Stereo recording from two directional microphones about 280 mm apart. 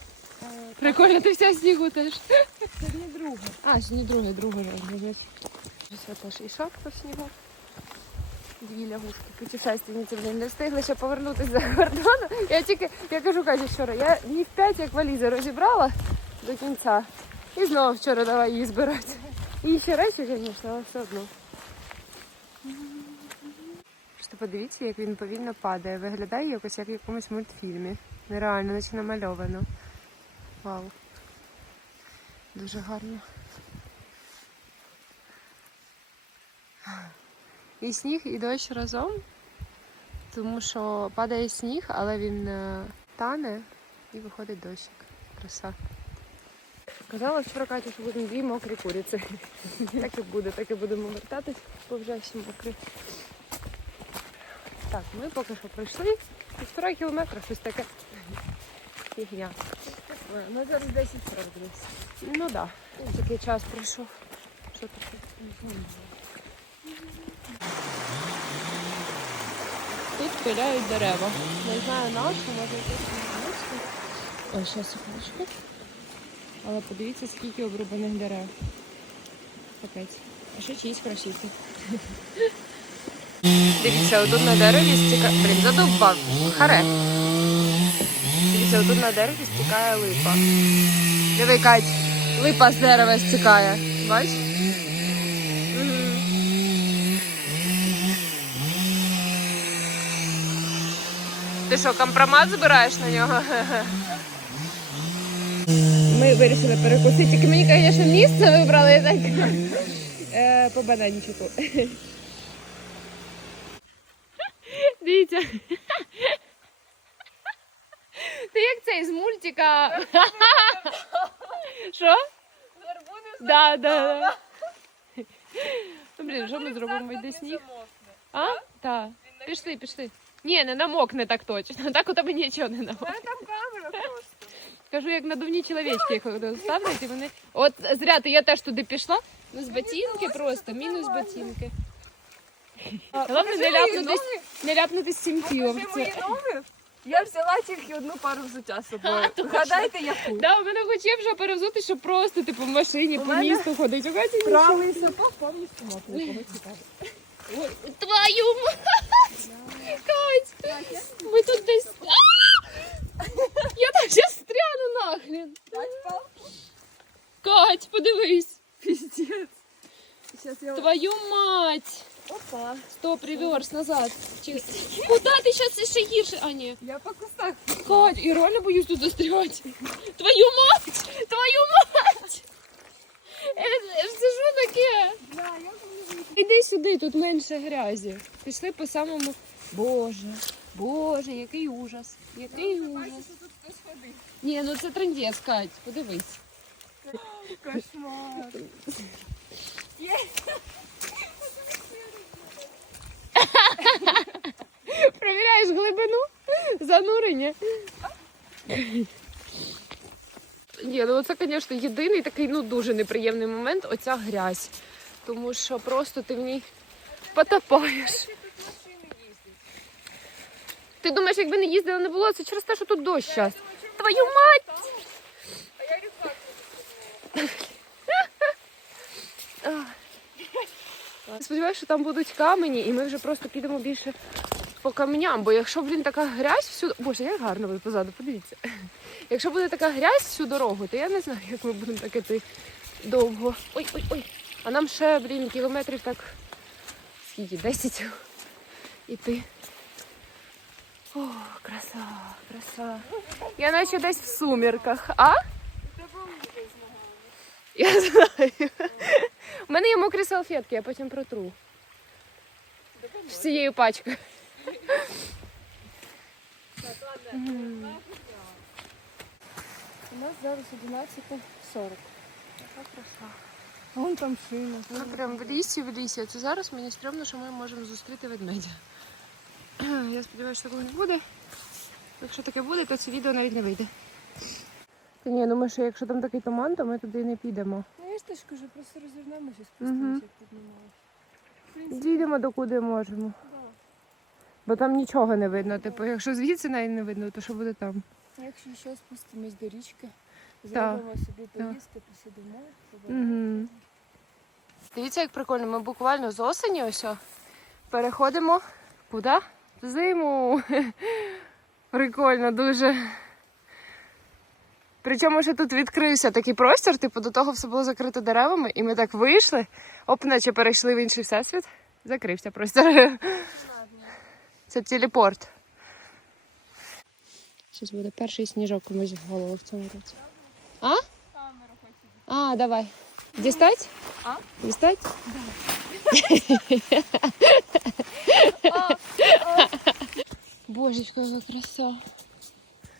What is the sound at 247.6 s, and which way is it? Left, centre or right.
Speech, centre.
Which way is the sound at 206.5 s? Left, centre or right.
Centre.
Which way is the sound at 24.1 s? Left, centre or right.
Centre.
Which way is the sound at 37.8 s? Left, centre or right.
Centre.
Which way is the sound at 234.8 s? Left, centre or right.
Centre.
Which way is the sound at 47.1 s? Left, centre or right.
Centre.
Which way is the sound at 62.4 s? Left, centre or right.
Centre.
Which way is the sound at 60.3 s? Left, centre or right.
Left.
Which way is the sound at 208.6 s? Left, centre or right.
Centre.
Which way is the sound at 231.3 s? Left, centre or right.
Centre.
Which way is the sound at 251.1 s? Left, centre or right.
Centre.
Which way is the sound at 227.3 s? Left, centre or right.
Centre.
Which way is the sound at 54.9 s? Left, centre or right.
Centre.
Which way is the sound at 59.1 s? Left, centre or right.
Centre.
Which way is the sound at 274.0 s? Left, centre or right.
Right.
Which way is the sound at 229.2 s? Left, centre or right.
Centre.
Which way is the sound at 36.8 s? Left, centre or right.
Centre.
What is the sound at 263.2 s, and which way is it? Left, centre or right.
Speech, centre.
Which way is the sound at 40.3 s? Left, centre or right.
Right.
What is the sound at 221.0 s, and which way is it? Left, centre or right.
Speech, centre.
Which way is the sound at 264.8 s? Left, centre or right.
Centre.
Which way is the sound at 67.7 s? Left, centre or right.
Centre.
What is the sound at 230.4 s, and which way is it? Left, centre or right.
Dog, left.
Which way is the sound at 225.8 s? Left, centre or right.
Left.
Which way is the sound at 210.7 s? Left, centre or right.
Centre.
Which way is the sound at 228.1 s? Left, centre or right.
Centre.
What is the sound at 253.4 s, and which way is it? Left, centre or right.
A woman's voice, centre.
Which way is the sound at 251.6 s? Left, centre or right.
Centre.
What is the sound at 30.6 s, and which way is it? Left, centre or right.
Speech, centre.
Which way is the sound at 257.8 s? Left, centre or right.
Centre.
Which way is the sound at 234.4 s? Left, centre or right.
Centre.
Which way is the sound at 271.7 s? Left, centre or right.
Centre.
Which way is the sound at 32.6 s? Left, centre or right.
Centre.